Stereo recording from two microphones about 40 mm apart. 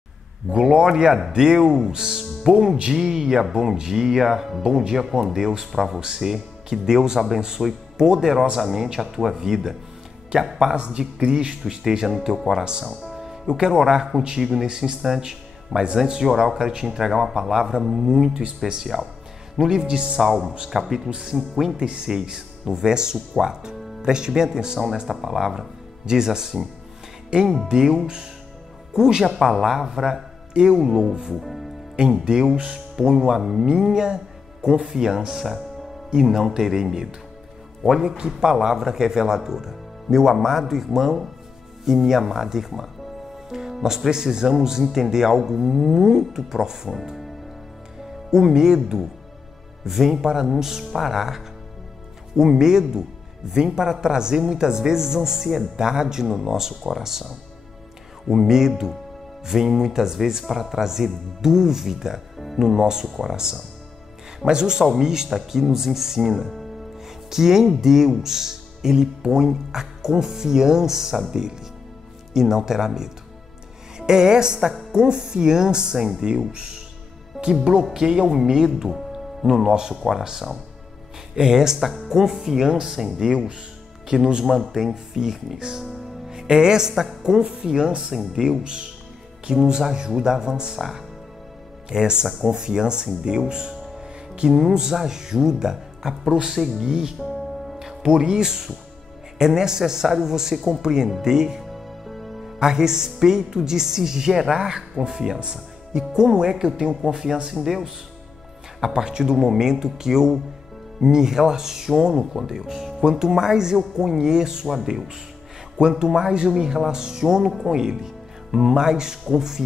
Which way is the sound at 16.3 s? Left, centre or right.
Centre.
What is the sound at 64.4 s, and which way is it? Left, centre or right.
Speech, centre.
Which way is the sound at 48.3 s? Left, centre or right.
Centre.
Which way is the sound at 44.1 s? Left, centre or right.
Centre.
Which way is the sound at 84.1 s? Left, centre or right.
Right.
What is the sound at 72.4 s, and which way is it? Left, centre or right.
Speech, centre.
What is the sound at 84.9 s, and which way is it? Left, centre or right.
Speech, centre.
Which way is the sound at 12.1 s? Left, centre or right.
Centre.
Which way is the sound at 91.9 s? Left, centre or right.
Centre.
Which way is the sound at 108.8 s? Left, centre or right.
Centre.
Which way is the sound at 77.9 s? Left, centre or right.
Centre.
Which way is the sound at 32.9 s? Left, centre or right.
Centre.